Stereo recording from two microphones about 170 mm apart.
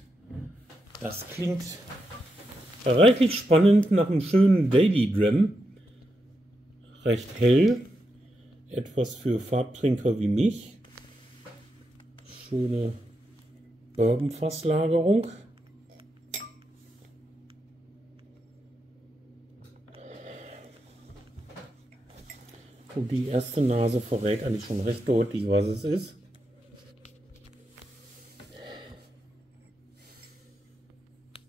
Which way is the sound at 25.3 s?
75° right (ahead or behind).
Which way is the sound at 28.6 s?
25° right (ahead or behind).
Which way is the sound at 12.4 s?
40° right (ahead or behind).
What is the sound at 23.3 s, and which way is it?
Speech, 40° right (ahead or behind).